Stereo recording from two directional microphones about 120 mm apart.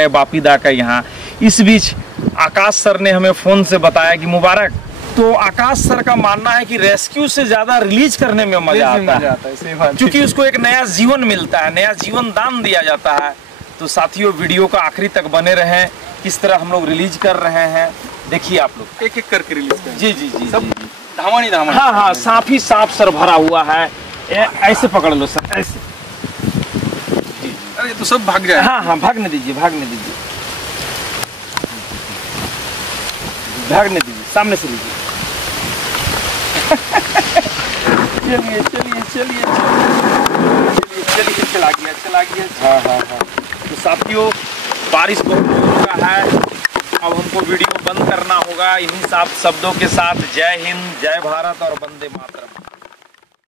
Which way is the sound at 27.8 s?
Centre (ahead or behind).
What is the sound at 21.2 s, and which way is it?
Speech, centre (ahead or behind).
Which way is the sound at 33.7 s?
5° right (ahead or behind).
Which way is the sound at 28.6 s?
15° right (ahead or behind).